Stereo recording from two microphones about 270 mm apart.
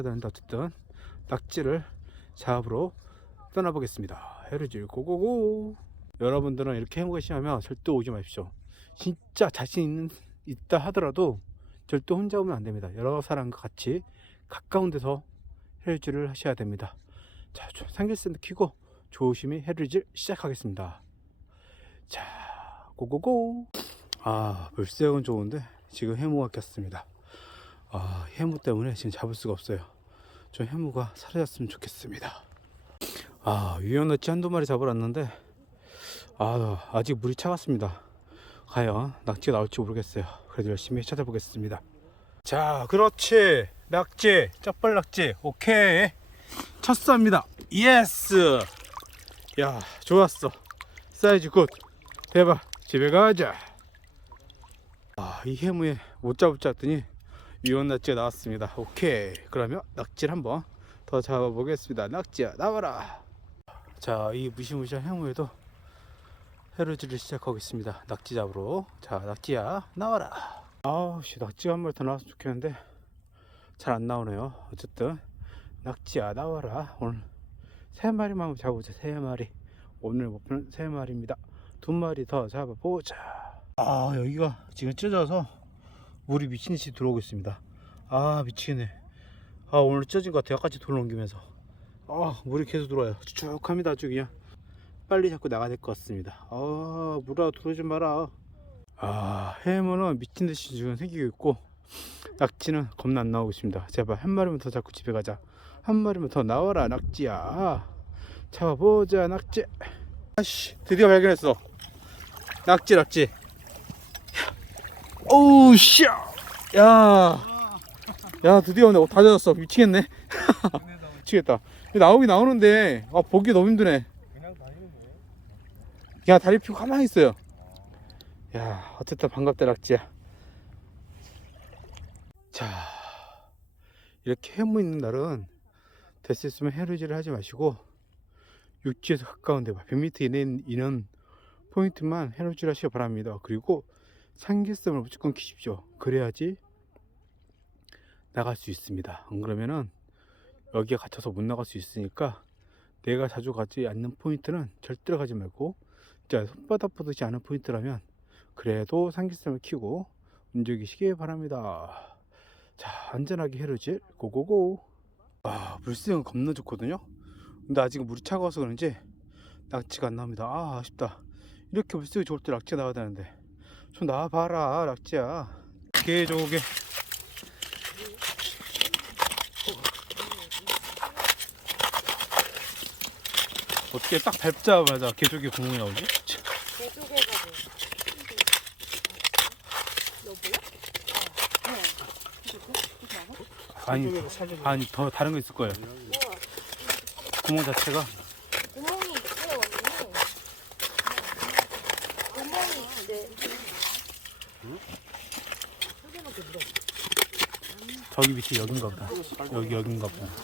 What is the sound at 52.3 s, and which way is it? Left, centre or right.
Speech, centre.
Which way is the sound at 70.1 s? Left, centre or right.
Centre.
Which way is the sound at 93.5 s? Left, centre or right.
Centre.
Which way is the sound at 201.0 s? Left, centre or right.
Centre.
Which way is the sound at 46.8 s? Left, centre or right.
Centre.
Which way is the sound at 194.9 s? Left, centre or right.
Centre.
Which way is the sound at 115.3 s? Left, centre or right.
Centre.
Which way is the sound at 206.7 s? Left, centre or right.
Centre.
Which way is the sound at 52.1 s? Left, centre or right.
Centre.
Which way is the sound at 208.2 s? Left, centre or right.
Centre.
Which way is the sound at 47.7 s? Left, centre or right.
Centre.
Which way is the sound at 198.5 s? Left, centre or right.
Centre.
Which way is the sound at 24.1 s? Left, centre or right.
Centre.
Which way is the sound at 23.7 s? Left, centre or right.
Centre.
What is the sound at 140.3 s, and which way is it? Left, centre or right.
Speech, centre.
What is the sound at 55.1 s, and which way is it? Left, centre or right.
Speech, centre.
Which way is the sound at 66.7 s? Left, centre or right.
Centre.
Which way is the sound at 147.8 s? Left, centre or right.
Centre.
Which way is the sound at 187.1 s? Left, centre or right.
Centre.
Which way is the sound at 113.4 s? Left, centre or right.
Right.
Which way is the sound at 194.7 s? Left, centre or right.
Centre.